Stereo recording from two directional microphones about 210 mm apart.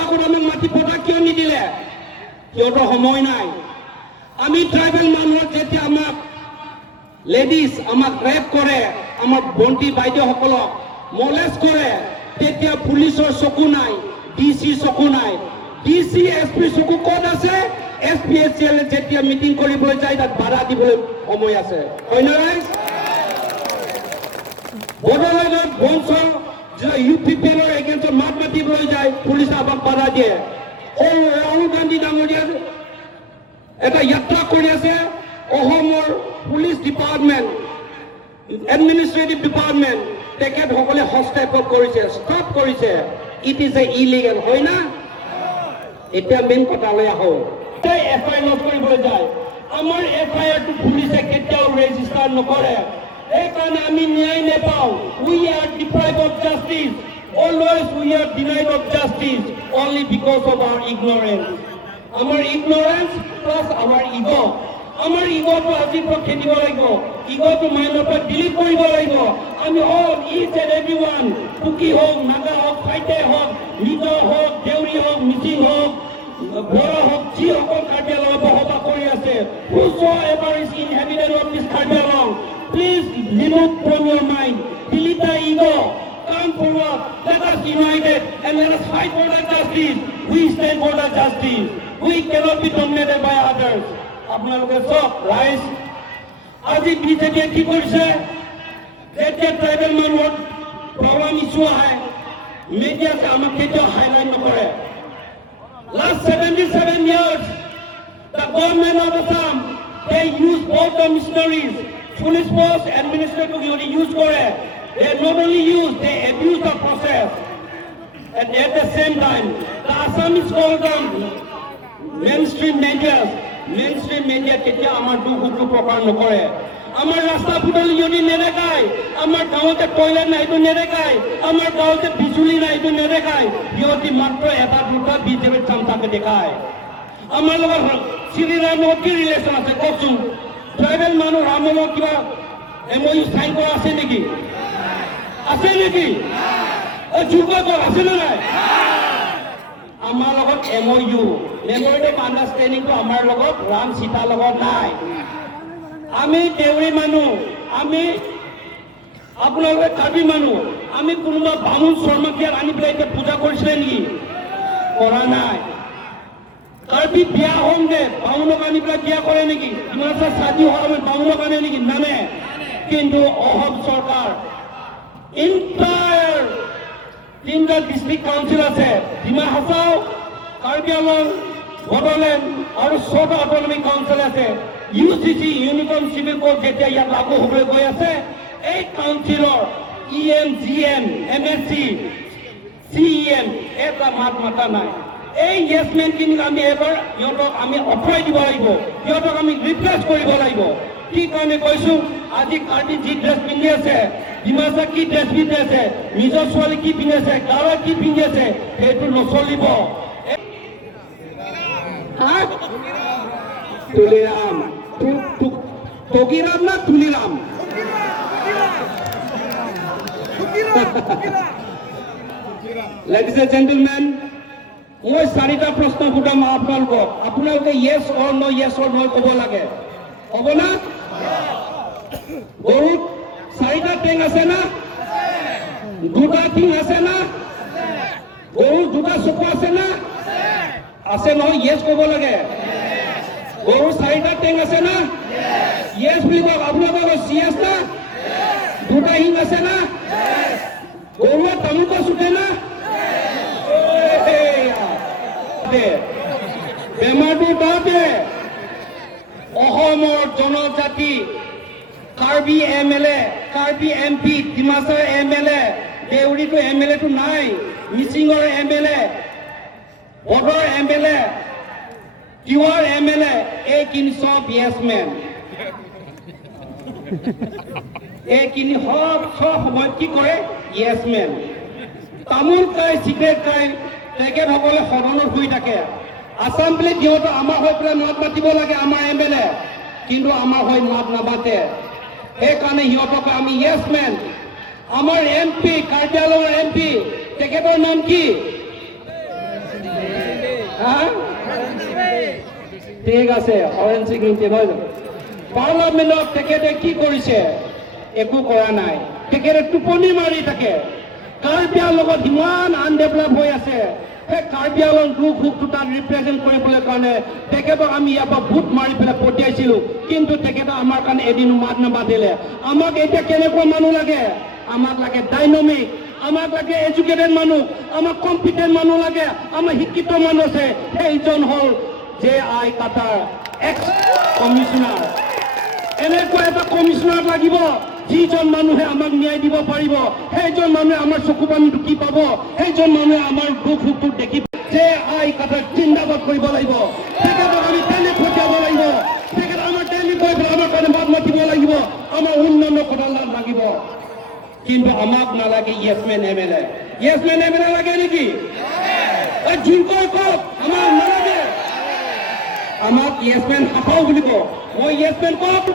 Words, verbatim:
আমাক মাটি পটা কিয় নিদিলে সিহঁতৰ সময় নাই আমি ট্ৰাইবেল মানুহক যেতিয়া আমাক লেডিজ আমাক ৰেপ কৰে আমাৰ বন্তি বাইদেউসকলক মলেজ কৰে তেতিয়া পুলিচৰ চকু নাই ডিসি চকু নাই ডিসি এসপি চকু ক'ত আছে এসপিএসএল যেতিয়া মিটিং কৰিবলৈ যায় তাত বাধা দিবলৈ সময় আছে হয় না ৰাইজ বড়োলেণ্ডৰ বঞ্চল যে ইউপিপিএলৰ এগেইনষ্টত মাত মাতিবলৈ যায় পুলিচে আমাক বাধা দিয়ে ও ৰাহুল গান্ধী ডাঙৰীয়া এটা যাত্ৰা কৰি আছে অসমৰ পুলিচ ডিপাৰ্টমেণ্ট এডমিনিষ্ট্ৰেটিভ ডিপাৰ্টমেণ্ট তেখেতসকলে হস্তক্ষেপ কৰিছে ষ্টপ কৰিছে ইট ইজ এ ইলিগেল হয় না এতিয়া মেইন কথালৈ আহো এফ আই লজ কৰিবলৈ যায় আমাৰ এফ আই আৰটো পুলিচে কেতিয়াও ৰেজিষ্টাৰ নকৰে এইকাৰণে আমি ন্যায় নাপাওঁ we are ডিপ্ৰাইভড of justice always we are denied of justice only because of hour ignorance আমাৰ ইগনৰেঞ্চ প্লাছ আমাৰ ইগ' আমাৰ ইগ'টো আজিৰ পৰা খেদিব লাগিব ইগ'টো মাইণ্ডৰ পৰা ডিলিট কৰিব লাগিব আমি all is and every one Kuki হওক নাগা হওক ফাইটে হওক নিজৰ হওক দেউৰী হওক মিচিং হওক বড়ো হওক যিসকল কাৰ্বি আংলঙত বসবাস কৰি আছে whosoever is inhabitant of this Karbi Anglong please remove from your mind delete the ego come forward let us united and let us fight for the justice we stand for the justice we cannot be dominated by others আপোনালোকে সব ৰাইজ আজি বিজেপিয়ে কি কৰিছে যেতিয়া tribal মানুহৰ problem issue আহে মিডিয়াতে আমাক কেতিয়াও হাইলাইট নকৰে last seventy-seven years the government of Assam they use both the missionaries police force administrative unit use কৰে they not only use they abuse the process and at the same time the Assamese call them mainstream media mainstream media কেতিয়া আমাৰ দুখটো প্ৰকাশ নকৰে আমাৰ ৰাস্তা ফুটলি যদি নেদেখায় আমাৰ গাঁৱতে টয়লেট নাই তো নেদেখায় আমাৰ গাঁৱতে বিজুলী নাই তো নেদেখায় সিহঁতি মাত্ৰ এটা দুটা বিজেপিৰ চামচাকে দেখায় আমাৰ লগত শ্ৰীৰামৰ কি ৰিলেশ্যন আছে কওকচোন ট্ৰাইবেল মানুহ ৰামৰ কিবা এম অ' ইউ চাইন কৰা আছে নেকি আছে নেকি যুগত আছে নে নাই আমাৰ লগত এম অ' ইউ মেমৰিটেড আণ্ডাৰষ্টেণ্ডিংটো আমাৰ লগত ৰাম সীতাৰ লগত নাই আমি দেউৰী মানুহ আমি আপোনালোকে কাৰ্বি মানুহ আমি কোনোবা বামুণ শৰ্মাকে আনি পেলাই এতিয়া পূজা কৰিছিলে নেকি কৰা নাই কাৰ্বি বিয়া হম দে বামুণক আনি পেলাই বিয়া কৰে নেকি ইমান শাদী হোৱা আমি বামুণক আনে নেকি নানে কিন্তু অসম চৰকাৰ ইণ্টায়াৰ তিনিটা ডিষ্ট্ৰিক্ট কাউন্সিল আছে ডিমা হাছাও কাৰ্বি আংলং বড়োলেণ্ড আৰু ছটা অট'নমিক কাউন্সিল আছে U C C uniform civil code যেতিয়া ইয়াত লাগু হ'বলৈ গৈ আছে এই কাউন্সিলৰ E M G M M S C CM এটা মাত মাতা নাই। এই ইয়েছমেনখিনিক আমি এবাৰ সিহঁতক আমি অঁতৰাই দিব লাগিব, সিহঁতক আমি ৰিপ্লেচ কৰিব লাগিব। কি কাৰণে কৈছোঁ, আজি কাৰ্টি যি ড্ৰেছ পিন্ধি আছে, ডিমাচা কি ড্ৰেছ পিন্ধি আছে, নিজৰ ছোৱালী কি পিন্ধি আছে, গাঁৱত কি পিন্ধি আছে, সেইটো নচলিব। তুলিৰাম টকিৰাম না তুলিৰাম? Ladies and gentlemen, মই চাৰিটা প্ৰশ্ন সুধাম আপোনালোকক, আপোনালোকে য়েছ অৰ ন য়েছ অৰ ন ক'ব লাগে, হ'ব না? গৰুত চাৰিটা টেং আছে না? দুটা টিং আছে না? গৰুৰ দুটা চকু আছে না? আছে নহয়, য়েছ ক'ব লাগে। গৰুৰ চাৰিটা টেং আছে না? য়েছ বুলি কওক। আপোনালোকৰ চিয়েছ না? দুটা শিং আছে না? গৰুৱে তামোল গছ উঠে না? বেমাৰটো তাতে অসমৰ জনজাতি কাৰ্বি এম এল এ, Karbi M P, ডিমাচাৰ M L এ, দেউৰীটো এম এল এটো নাই, মিচিঙৰ এম এল এ, বড়োৰ এম এল এ, তিৱাৰ এম এল এ, এইখিনি চব য়েছমেন। এইখিনি সব সব সময়ত কি কৰে? য়েছমেন। তামোল খাই চিগাৰেট খাই তেখেতসকলে সদনত শুই থাকে। আছাম্বলিত সিহঁতে আমাৰ হৈ পেলাই মাত মাতিব লাগে, আমাৰ এম এল এ, কিন্তু আমাৰ হৈ মাত নামাতে। সেইকাৰণে সিহঁতক আমি য়েছমেন। আমাৰ এম পি, কাৰ্বি আংলঙৰ এম পি, তেখেতৰ নাম কি? ঠিক আছে, হৰেণ সিং নহয় জানো? পাৰ্লামেণ্টত তেখেতে কি কৰিছে? একো কৰা নাই। তেখেতে টোপনি মাৰি থাকে। কাৰ্বি আংলঙত ইমান আনডেভেলপ হৈ আছে, সেই কাৰ্বি আংলং দুখ সুখটো তাত ৰিপ্ৰেজেণ্ট কৰিবলৈ কাৰণে তেখেতক আমি ইয়াৰ পৰা ভোট মাৰি পেলাই পঠিয়াইছিলোঁ, কিন্তু তেখেতে আমাৰ কাৰণে এদিনো মাত নামাতিলে। আমাক এতিয়া কেনেকুৱা মানুহ লাগে? আমাক লাগে ডাইনামিক, আমাক লাগে এডুকেটেড মানুহ, আমাক কম্পিটেণ্ট মানুহ লাগে, আমাৰ শিক্ষিত মানুহ আছে। সেইজন হ'ল জে আই কাটাৰ এক্স কমিশ্যনাৰ। এনেকুৱা এটা কমিশ্যনাৰ লাগিব যিজন মানুহে আমাক ন্যায় দিব পাৰিব, সেইজন মানুহে আমাৰ চকু পানী ঢুকি পাব, সেইজন মানুহে আমাৰ দুখ সুখটো দেখি জে আই কাটাৰ জিন্দাবাদ কৰিব লাগিব। তেখেতক আমি দিল্লী পঠিয়াব লাগিব, তেখেত আমাৰ দিল্লী গৈ পেলাই আমাৰ কাৰণে মাত মাতিব লাগিব, আমাৰ উন্নয়নৰ কথা লাগিব। কিন্তু আমাক নালাগে য়েছমেন এম এল এ। য়েছমেন এম এল এ লাগে নেকি? জোৰকৈ কওক, আমাক নালাগে। আমাক য়েছমেন হাঁপাও বুলি কওক। মই য়েছমেন কওক।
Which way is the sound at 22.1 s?
60° left (ahead or behind).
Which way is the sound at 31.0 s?
60° left (ahead or behind).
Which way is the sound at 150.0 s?
60° left (ahead or behind).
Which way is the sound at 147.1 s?
60° left (ahead or behind).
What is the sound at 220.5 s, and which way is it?
Speech, 50° right (ahead or behind).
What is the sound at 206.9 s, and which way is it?
A man's voice, 60° left (ahead or behind).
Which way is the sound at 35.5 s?
55° left (ahead or behind).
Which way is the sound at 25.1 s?
60° left (ahead or behind).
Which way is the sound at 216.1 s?
60° left (ahead or behind).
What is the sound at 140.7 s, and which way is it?
A man's voice, 60° left (ahead or behind).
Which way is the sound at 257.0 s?
60° left (ahead or behind).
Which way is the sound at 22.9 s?
55° left (ahead or behind).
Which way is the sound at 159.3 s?
65° left (ahead or behind).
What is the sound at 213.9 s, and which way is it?
A man's voice, 60° left (ahead or behind).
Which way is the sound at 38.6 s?
60° left (ahead or behind).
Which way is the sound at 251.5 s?
55° left (ahead or behind).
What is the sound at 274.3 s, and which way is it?
A man's voice, 60° left (ahead or behind).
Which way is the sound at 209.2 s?
60° left (ahead or behind).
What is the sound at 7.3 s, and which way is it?
Speech, 60° left (ahead or behind).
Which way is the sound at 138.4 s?
60° left (ahead or behind).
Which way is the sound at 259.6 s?
60° left (ahead or behind).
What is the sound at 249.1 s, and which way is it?
A man's voice, 55° left (ahead or behind).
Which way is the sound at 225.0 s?
60° left (ahead or behind).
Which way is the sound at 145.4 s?
60° left (ahead or behind).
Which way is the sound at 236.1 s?
55° left (ahead or behind).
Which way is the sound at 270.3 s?
60° left (ahead or behind).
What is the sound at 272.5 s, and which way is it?
A man's voice, 60° left (ahead or behind).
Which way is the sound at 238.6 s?
55° left (ahead or behind).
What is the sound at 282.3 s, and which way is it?
A man's voice, 60° left (ahead or behind).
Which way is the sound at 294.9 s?
50° left (ahead or behind).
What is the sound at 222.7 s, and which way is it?
A man's voice, 60° left (ahead or behind).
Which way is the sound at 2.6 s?
60° left (ahead or behind).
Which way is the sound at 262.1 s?
60° left (ahead or behind).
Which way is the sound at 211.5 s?
55° left (ahead or behind).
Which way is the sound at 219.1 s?
50° left (ahead or behind).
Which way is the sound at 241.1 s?
55° left (ahead or behind).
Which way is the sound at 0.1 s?
60° left (ahead or behind).